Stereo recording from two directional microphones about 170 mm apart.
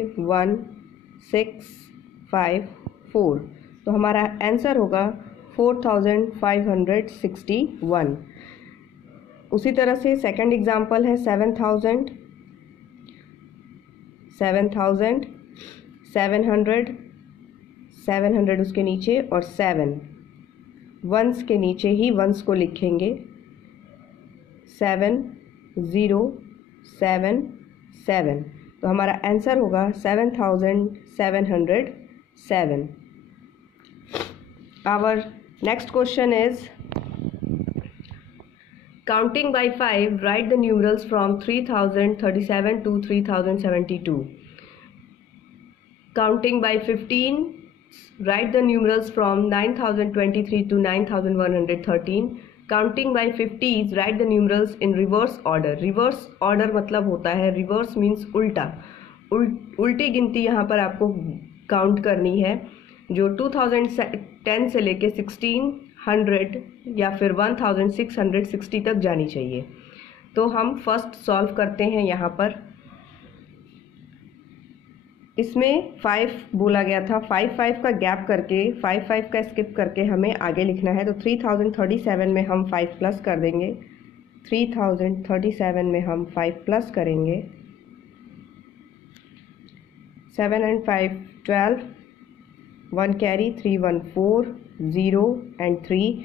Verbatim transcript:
One six five four. तो हमारा answer होगा four thousand five hundred sixty one. उसी तरह से सेकंड एग्जांपल है seven thousand seven thousand seven hundred seven hundred उसके नीचे और सेवन वंस के नीचे ही वंस को लिखेंगे। Seven zero seven seven. तो हमारा आंसर होगा seven thousand seven hundred seven. Our next question is counting by five, write the numerals from three thousand thirty-seven to three thousand seventy-two. Counting by fifteen, write the numerals from nine thousand twenty-three to nine thousand one hundred thirteen. Counting by fifties, write the numerals in reverse order. Reverse order मतलब होता है, reverse means उल्टा, उल, उल्टी गिनती यहाँ पर आपको count करनी है। जो टू थाउजेंड टेन से लेके सिक्सटीन हंड्रेड या फिर one thousand six hundred sixty तक जानी चाहिए। तो हम फर्स्ट सॉल्व करते हैं। यहाँ पर इसमें फाइव बोला गया था, फाइव फाइव का गैप करके फाइव फाइव का स्किप करके हमें आगे लिखना है। तो थ्री थाउजेंड थर्टी सेवन में हम फाइव प्लस कर देंगे। थ्री थाउजेंड थर्टी सेवन में हम फाइव प्लस करेंगे। Seven and five twelve, one carry, three one four, zero and three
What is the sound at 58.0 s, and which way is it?
A woman's voice, 15° left (ahead or behind).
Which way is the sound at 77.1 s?
15° left (ahead or behind).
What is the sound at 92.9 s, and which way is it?
A woman's voice, 15° left (ahead or behind).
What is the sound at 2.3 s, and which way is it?
A woman's voice, 20° left (ahead or behind).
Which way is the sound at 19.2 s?
15° left (ahead or behind).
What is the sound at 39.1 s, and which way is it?
Speech, 20° left (ahead or behind).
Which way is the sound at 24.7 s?
20° left (ahead or behind).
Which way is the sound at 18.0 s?
20° left (ahead or behind).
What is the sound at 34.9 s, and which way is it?
A woman's voice, 20° left (ahead or behind).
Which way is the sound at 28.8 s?
15° left (ahead or behind).